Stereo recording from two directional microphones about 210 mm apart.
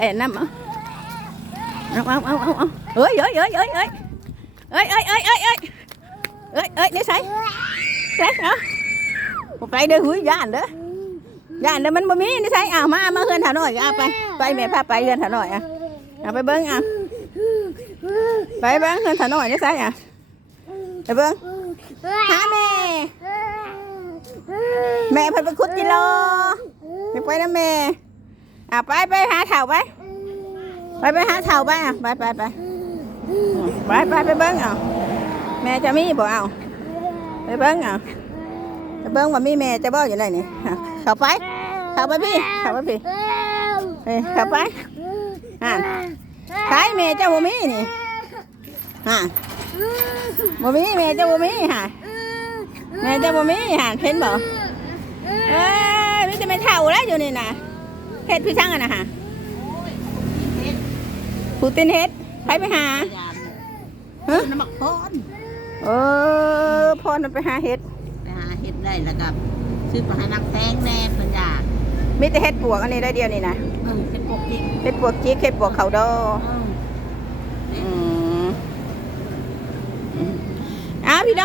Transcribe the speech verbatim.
Ê Năm á. Không không không không. Ơi ơi ơi ơi ơi. Ơi ơi ơi ơi ơi. Ơi ơi để say. Say hả? Một tay đưa húi ra anh đó. Ra anh đó mìnhบ่มีđể say àมามาเฮือนหาหน่อยอ่ะไปไปแม่พาไปเฮือนหาหน่อยอ่ะเอาไปเบิ่งอ่ะไปเบิ่งเฮือนหาหน่อยได้sayอ่ะไปเบิ่งหาแม่แม่เพิ่นไปขุดจิโลไปไปนะแม่อ่ะไปไปหาเฒ่าไปไปไปหาเฒ่าไปอ่ะไปไปไปไปไปไปเบิ่งเอาแม่จะมีบ่เอาไปเบิ่งเอาไปเบิ่งว่ามีแม่จะบ่อยู่ไหนนี่เข้าไปเข้าไปพี่เข้าไปพี่เฮ้ยเข้าไปอ่ะใครแม่เจ้าบ่มีนี่ฮะบ่มีแม่เจ้าบ่มีฮะแม่เจ้าบ่มีฮะเห็นบ่เอ้ยมีแต่แม่เฒ่าแล้วอยู่นี่น่ะเฮ็ดพี่ช่างอ่ะนะฮะผู้ตินเฮ็ดไปไปหาฮะน้ำมักพรเออพรมันไปหาเฮ็ดไปหาเฮ็ดได้แล้วกับซื้อไปหานักแทงแน่เพิ่นอยากมีแต่เฮ็ดปวกอันนี้ได้เดียวนี่นะเออเฮ็ดปวกจิกเฮ็ดปวกจิกเฮ็ดปวกเขาดออืมอ้าวพี่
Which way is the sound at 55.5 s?
5° right (ahead or behind).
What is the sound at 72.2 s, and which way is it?
Speech, centre (ahead or behind).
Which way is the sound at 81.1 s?
5° right (ahead or behind).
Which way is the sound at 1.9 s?
10° right (ahead or behind).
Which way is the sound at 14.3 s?
10° right (ahead or behind).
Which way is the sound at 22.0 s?
Centre (ahead or behind).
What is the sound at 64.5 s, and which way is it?
A woman's voice, 40° left (ahead or behind).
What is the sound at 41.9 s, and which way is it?
A woman's voice, 15° right (ahead or behind).